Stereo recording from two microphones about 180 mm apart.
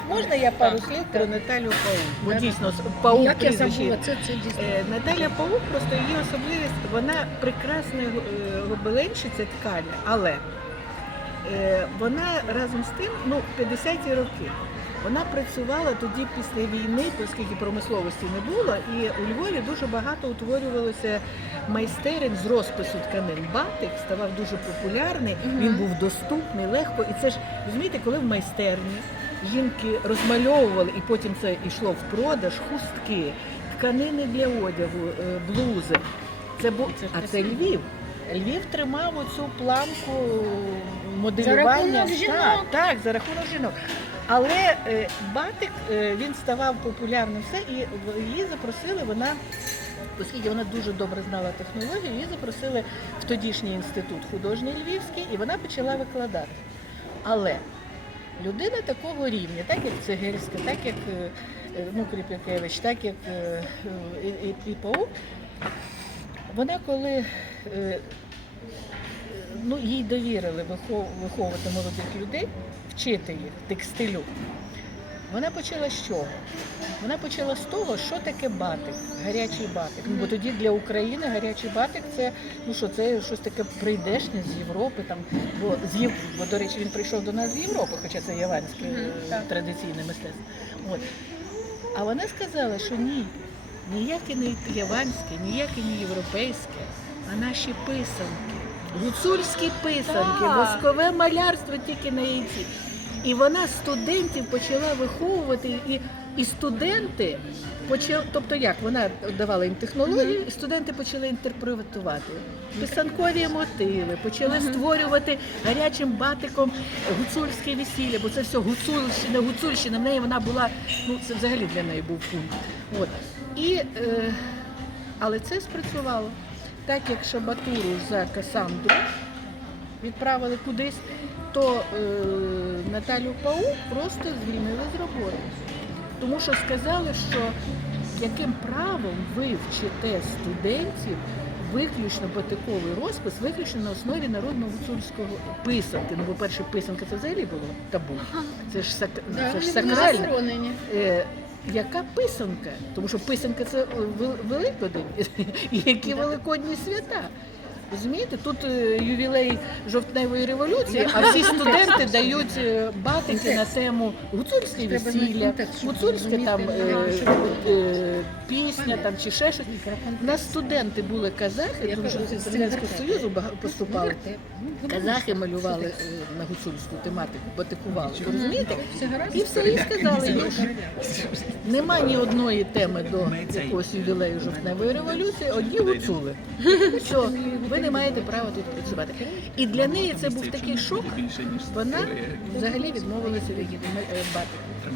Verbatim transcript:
Можна я пару слів про Наталю Паук? Бо дійсно Паук як я забула, це, це дійсно. Наталя Паук, просто її особливість, вона прекрасна гобеленщиця ткані, але вона разом з тим, ну, п'ятдесяті роки, вона працювала тоді після війни, оскільки промисловості не було, і у Львові дуже багато утворювалося майстерень з розпису тканин. Батик ставав дуже популярний, угу. Він був доступний, легко. І це ж, розумієте, коли в майстерні жінки розмальовували, і потім це йшло в продаж, хустки, тканини для одягу, блузи. Це був, а це Львів. Львів тримав оцю планку моделювання. За рахунок жінок. Так, так, за рахунок жінок. Але е, батик, е, він ставав популярним все, і її запросили, вона, оскільки вона дуже добре знала технологію, її запросили в тодішній інститут художній Львівський, і вона почала викладати. Але людина такого рівня, так як Цегельська, так як ну, Кріп'якевич, так як е, і, і, і Паук, вона коли е, ну, їй довірили виховувати молодих людей, вчити їх текстилю, вона почала з чого? Вона почала з того, що таке батик, гарячий батик. Mm-hmm. Бо тоді для України гарячий батик це, ну що, це щось таке прийдешнє з Європи. Там, бо, з Єв... бо, до речі, він прийшов до нас з Європи, хоча це яванське mm-hmm. традиційне мистецтво. От. А вона сказала, що ні, ніяке не яванське, ніяке не європейське, а наші писанки. Гуцульські писанки, воскове малярство тільки на яйці. І вона студентів почала виховувати, і, і студенти почали, тобто як, вона давала їм технологію, і студенти почали інтерпретувати писанкові мотиви, почали uh-huh. створювати гарячим батиком гуцульське весілля, бо це все гуцульщина, гуцульщина, в неї вона була, ну це взагалі для неї був пункт. От. І, е, але це спрацювало. Так як Шабатуру за Касандру відправили кудись, то е, Наталю Паук просто звільнили з роботи. Тому що сказали, що яким правом ви вчите студентів виключно батиковий розпис, виключно на основі народного гуцульського писанки. Ну, по-перше, писанка це взагалі було табу. Це ж, сак... да, це ж сакральне. Яка писанка? Тому що писанка – це Великодень, і які великодні свята. Розумієте, тут ювілей жовтневої революції, а всі студенти дають батики на тему гуцульське весілля, гуцульська там пісня там, чи ще щось. У нас студенти були казахи, тому що з Радянського Союзу поступали. Казахи малювали на гуцульську тематику, батикували. Розумієте? І все, і сказали, нема ні одної теми до якогось ювілею жовтневої революції, одні гуцули. Все, ви не маєте права тут працювати. І для неї це був такий шок, вона взагалі відмовилася від батика.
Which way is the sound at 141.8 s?
15° left (ahead or behind).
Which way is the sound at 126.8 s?
15° left (ahead or behind).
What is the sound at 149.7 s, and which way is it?
Speech, 15° left (ahead or behind).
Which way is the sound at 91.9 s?
10° left (ahead or behind).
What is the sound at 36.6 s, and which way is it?
Speech, 10° left (ahead or behind).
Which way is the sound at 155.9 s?
15° left (ahead or behind).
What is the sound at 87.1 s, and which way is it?
A woman's voice, 5° left (ahead or behind).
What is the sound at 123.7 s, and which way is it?
Speech, 10° left (ahead or behind).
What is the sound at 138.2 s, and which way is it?
Speech, 15° left (ahead or behind).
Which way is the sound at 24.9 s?
15° left (ahead or behind).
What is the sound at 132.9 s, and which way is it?
Speech, 15° left (ahead or behind).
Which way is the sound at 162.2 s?
10° left (ahead or behind).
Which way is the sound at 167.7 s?
20° left (ahead or behind).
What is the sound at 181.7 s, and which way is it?
Speech, 15° left (ahead or behind).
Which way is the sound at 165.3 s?
20° left (ahead or behind).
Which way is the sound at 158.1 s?
15° left (ahead or behind).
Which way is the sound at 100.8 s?
15° left (ahead or behind).